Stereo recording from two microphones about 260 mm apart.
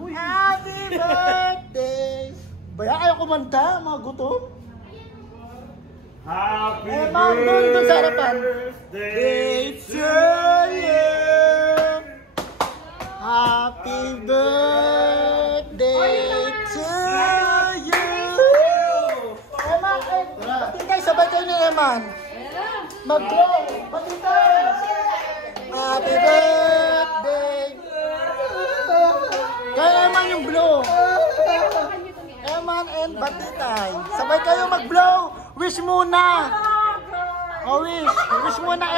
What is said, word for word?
Happy birthday! Baya kayo kumanta, mga gutom? Happy eh, birthday to you! Happy birthday to you! Emma, eh, batin tayo, sabay tayo ni Eman. Mag-glow, batin tayo! Happy birthday! Kaya Eman yung blow. Eman and Batitay. Sabay kayo mag-blow. Wish muna. Oh, wish. Wish muna.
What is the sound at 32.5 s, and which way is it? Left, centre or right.
Speech, centre.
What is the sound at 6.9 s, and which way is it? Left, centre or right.
Music, centre.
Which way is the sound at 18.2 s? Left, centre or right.
Centre.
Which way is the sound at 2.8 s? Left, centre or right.
Centre.